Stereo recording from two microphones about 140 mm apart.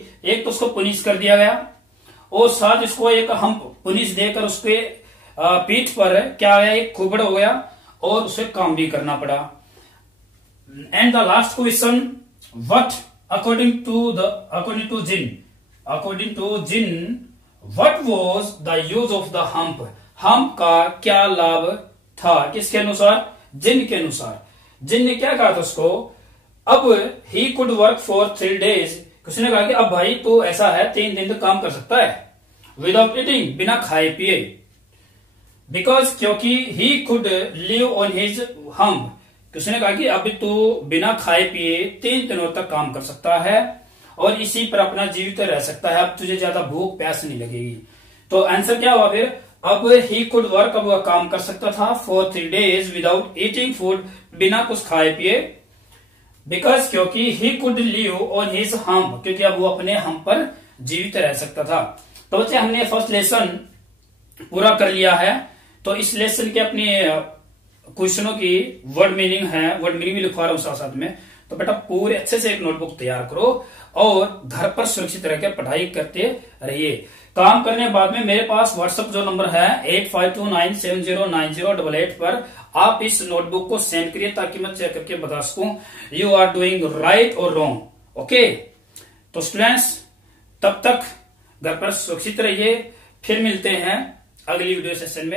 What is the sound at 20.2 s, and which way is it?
Speech, 5° left (ahead or behind).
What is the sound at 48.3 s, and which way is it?
Speech, 15° left (ahead or behind).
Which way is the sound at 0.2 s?
10° left (ahead or behind).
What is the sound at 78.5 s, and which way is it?
Speech, 15° left (ahead or behind).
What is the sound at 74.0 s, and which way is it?
Speech, centre (ahead or behind).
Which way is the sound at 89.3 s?
5° left (ahead or behind).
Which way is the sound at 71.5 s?
10° left (ahead or behind).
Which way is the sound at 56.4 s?
20° left (ahead or behind).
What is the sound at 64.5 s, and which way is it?
Speech, 10° left (ahead or behind).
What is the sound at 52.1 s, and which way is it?
Speech, 10° left (ahead or behind).